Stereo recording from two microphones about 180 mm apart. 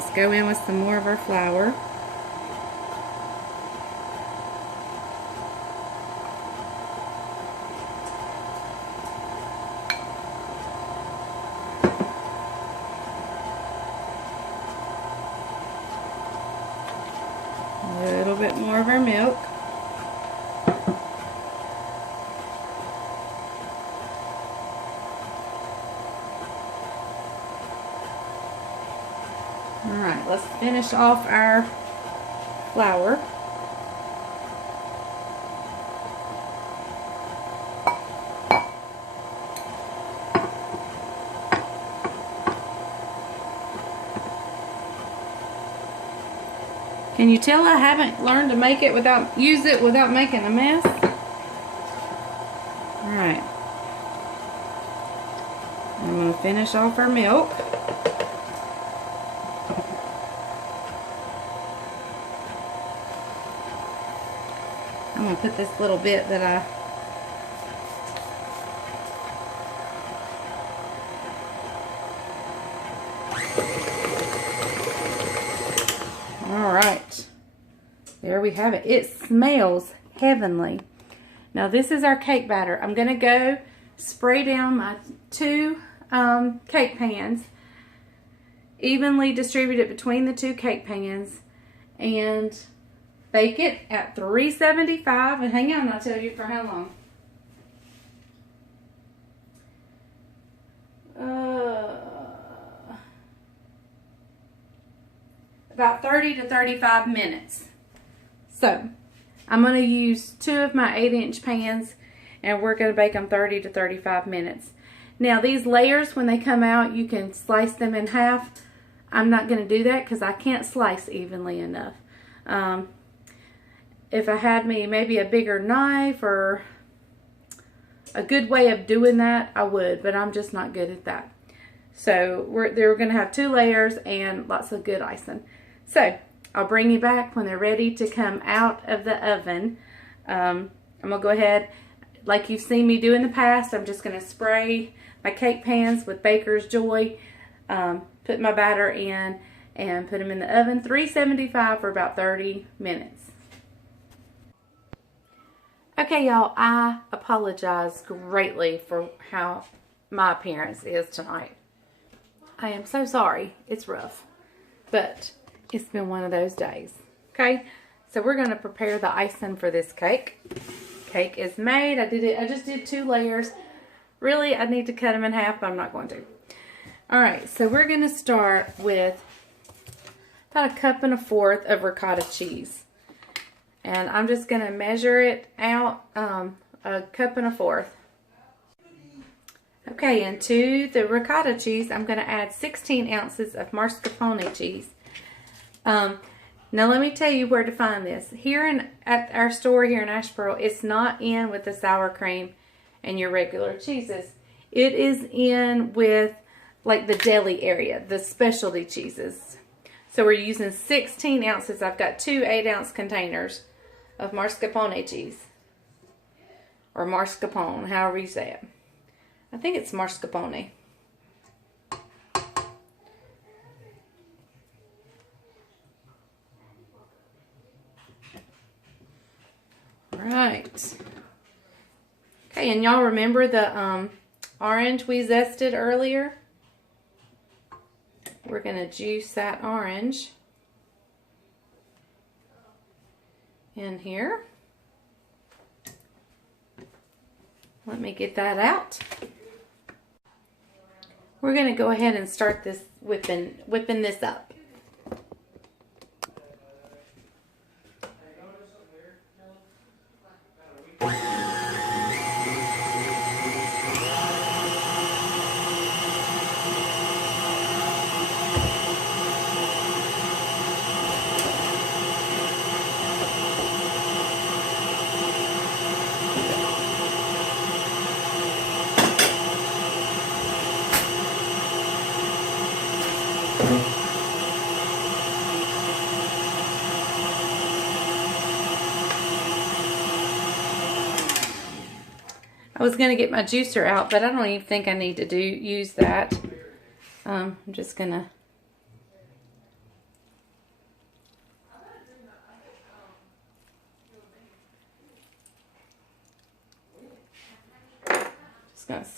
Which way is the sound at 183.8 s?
20° right (ahead or behind).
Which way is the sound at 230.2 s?
35° right (ahead or behind).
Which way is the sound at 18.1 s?
40° right (ahead or behind).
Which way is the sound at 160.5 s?
15° left (ahead or behind).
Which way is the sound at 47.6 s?
50° right (ahead or behind).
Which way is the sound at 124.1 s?
10° right (ahead or behind).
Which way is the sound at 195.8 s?
25° right (ahead or behind).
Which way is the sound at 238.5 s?
5° right (ahead or behind).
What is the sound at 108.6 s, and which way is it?
A woman's voice, 30° right (ahead or behind).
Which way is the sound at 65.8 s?
45° right (ahead or behind).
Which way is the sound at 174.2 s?
5° right (ahead or behind).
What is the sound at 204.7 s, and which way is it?
Speech, 10° right (ahead or behind).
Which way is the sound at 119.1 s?
10° right (ahead or behind).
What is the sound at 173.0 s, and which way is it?
A woman's voice, 20° right (ahead or behind).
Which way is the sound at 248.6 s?
20° right (ahead or behind).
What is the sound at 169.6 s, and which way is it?
A woman's voice, 5° left (ahead or behind).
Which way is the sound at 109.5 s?
15° right (ahead or behind).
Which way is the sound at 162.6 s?
5° left (ahead or behind).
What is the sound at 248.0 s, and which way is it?
Speech, 10° right (ahead or behind).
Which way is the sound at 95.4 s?
35° right (ahead or behind).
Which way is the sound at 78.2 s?
20° right (ahead or behind).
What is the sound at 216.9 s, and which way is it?
Speech, 5° right (ahead or behind).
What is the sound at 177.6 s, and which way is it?
A woman's voice, 45° right (ahead or behind).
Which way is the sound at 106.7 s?
65° right (ahead or behind).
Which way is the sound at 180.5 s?
20° right (ahead or behind).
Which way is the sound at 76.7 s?
25° right (ahead or behind).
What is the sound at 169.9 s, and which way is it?
A woman's voice, 20° left (ahead or behind).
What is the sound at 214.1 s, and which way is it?
Speech, 5° left (ahead or behind).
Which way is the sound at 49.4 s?
65° right (ahead or behind).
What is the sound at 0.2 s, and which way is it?
Speech, 60° right (ahead or behind).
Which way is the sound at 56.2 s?
35° right (ahead or behind).